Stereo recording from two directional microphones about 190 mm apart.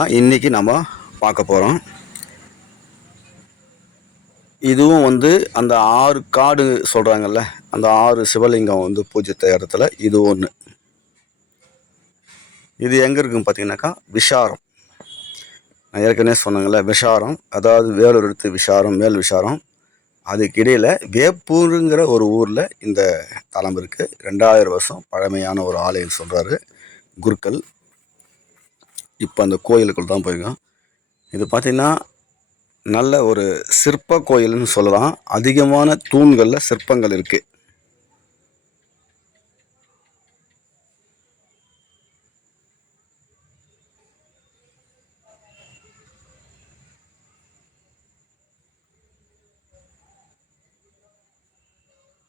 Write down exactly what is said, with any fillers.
இன்றைக்கி நம்ம பார்க்க போகிறோம். இதுவும் வந்து அந்த ஆறு காடு சொல்கிறாங்கல்ல, அந்த ஆறு சிவலிங்கம் வந்து பூஜித்த இடத்துல இது ஒன்று. இது எங்கே இருக்குன்னு பார்த்தீங்கன்னாக்கா விஷாரம். நான் ஏற்கனவே சொன்னாங்கல்ல விஷாரம், அதாவது வேலூர் எடுத்து விஷாரம், மேல் விஷாரம், அதுக்கு இடையில் வேப்பூருங்கிற ஒரு ஊரில் இந்த தலம் இருக்குது. ரெண்டாயிரம் வருஷம் பழமையான ஒரு ஆலயம் சொல்கிறாரு குருக்கள். இப்போ அந்த கோயிலுக்குள் தான் போயிருக்கோம். இது பார்த்திங்கன்னா நல்ல ஒரு சிற்ப கோயில்னு சொல்லலாம். அதிகமான தூண்களில் சிற்பங்கள் இருக்குது.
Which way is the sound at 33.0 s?
30° left (ahead or behind).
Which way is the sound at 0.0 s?
30° left (ahead or behind).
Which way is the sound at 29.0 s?
35° left (ahead or behind).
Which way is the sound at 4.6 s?
35° left (ahead or behind).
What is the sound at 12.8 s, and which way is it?
Speech, 20° left (ahead or behind).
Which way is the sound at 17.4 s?
15° left (ahead or behind).